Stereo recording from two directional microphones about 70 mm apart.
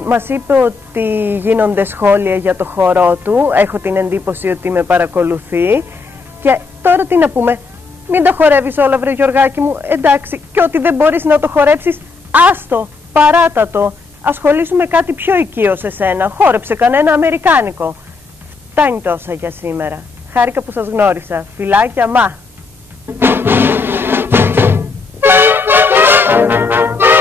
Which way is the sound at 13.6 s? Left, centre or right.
Right.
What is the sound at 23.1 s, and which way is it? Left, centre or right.
Music, right.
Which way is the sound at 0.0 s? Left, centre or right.
Right.